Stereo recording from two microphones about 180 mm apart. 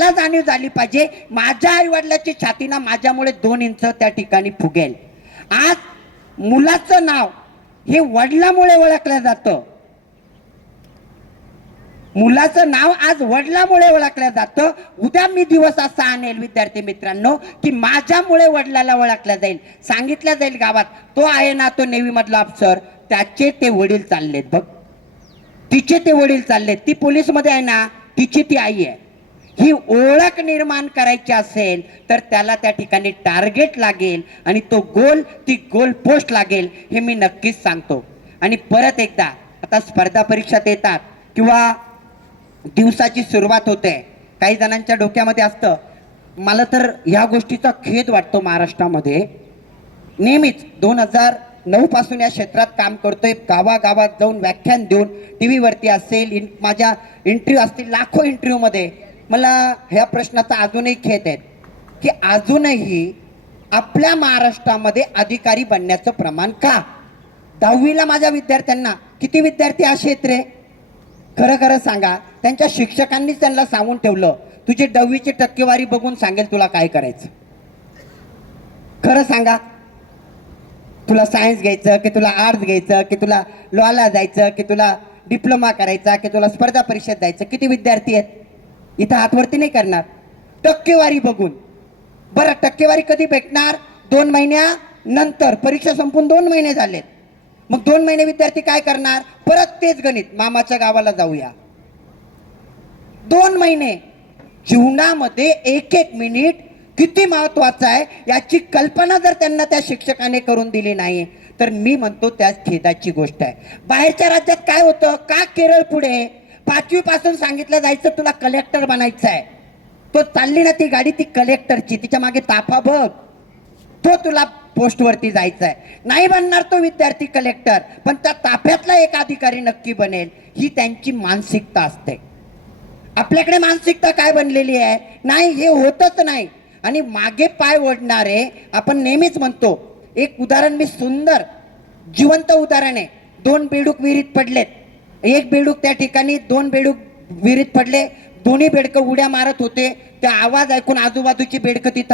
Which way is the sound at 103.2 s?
50° left (ahead or behind).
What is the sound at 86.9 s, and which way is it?
Speech, 50° left (ahead or behind).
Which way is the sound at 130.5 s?
50° left (ahead or behind).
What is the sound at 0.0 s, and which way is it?
Speech, 50° left (ahead or behind).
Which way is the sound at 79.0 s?
50° left (ahead or behind).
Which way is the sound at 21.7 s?
50° left (ahead or behind).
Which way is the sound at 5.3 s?
50° left (ahead or behind).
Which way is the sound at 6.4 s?
50° left (ahead or behind).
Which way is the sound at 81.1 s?
50° left (ahead or behind).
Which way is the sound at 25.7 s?
50° left (ahead or behind).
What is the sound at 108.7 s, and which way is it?
Speech, 50° left (ahead or behind).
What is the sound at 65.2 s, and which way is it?
A woman's voice, 50° left (ahead or behind).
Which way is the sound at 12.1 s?
50° left (ahead or behind).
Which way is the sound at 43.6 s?
50° left (ahead or behind).